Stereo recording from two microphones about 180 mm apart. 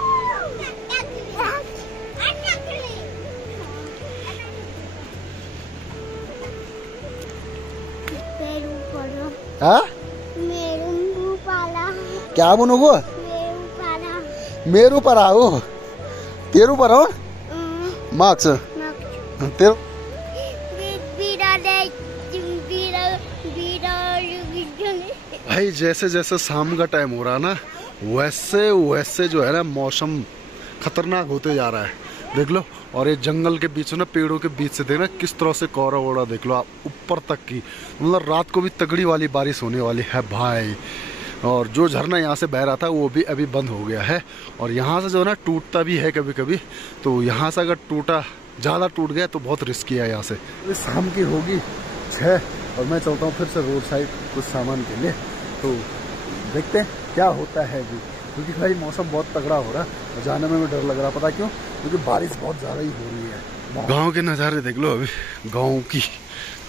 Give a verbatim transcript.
हाँ? क्या बनू वो? मेरू पर आओ तेरू पर आओ मार्क्स तेरू भाई जैसे जैसे शाम का टाइम हो रहा ना वैसे वैसे जो है ना मौसम खतरनाक होते जा रहा है, देख लो। और ये जंगल के बीच ना पेड़ों के बीच से देखना किस तरह से कोहरा वोड़ा देख लो आप ऊपर तक की, मतलब रात को भी तगड़ी वाली बारिश होने वाली है भाई। और जो झरना यहाँ से बह रहा था वो भी अभी बंद हो गया है और यहाँ से जो है ना टूटता भी है कभी कभी, तो यहाँ से अगर टूटा ज़्यादा टूट गया तो बहुत रिस्की है यहाँ से। शाम की होगी छः और मैं चलता हूँ फिर से रोड साइड कुछ सामान के लिए, तो देखते हैं क्या होता है अभी, क्योंकि भाई मौसम बहुत तगड़ा हो रहा है और जाने में डर लग रहा, पता क्यों? क्योंकि बारिश बहुत ज़्यादा ही हो रही है। गांव के नज़ारे देख लो अभी, गांव की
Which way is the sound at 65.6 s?
15° left (ahead or behind).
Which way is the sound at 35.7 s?
25° right (ahead or behind).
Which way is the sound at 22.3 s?
10° right (ahead or behind).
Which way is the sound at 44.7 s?
Centre (ahead or behind).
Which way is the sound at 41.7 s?
Centre (ahead or behind).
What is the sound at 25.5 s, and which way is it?
Speech, 5° left (ahead or behind).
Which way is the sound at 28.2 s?
10° left (ahead or behind).